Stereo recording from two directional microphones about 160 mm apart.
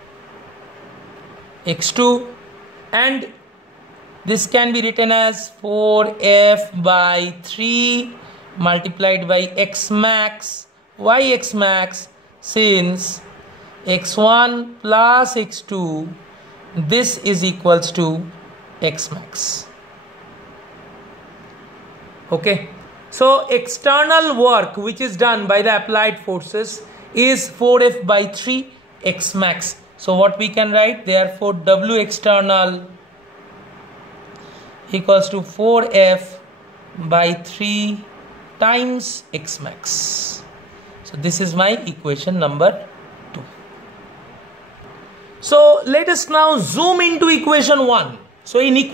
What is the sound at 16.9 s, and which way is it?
A man's voice, 30° right (ahead or behind).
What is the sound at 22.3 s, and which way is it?
A man's voice, 15° right (ahead or behind).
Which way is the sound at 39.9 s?
15° right (ahead or behind).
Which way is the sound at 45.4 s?
25° right (ahead or behind).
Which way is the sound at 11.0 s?
30° right (ahead or behind).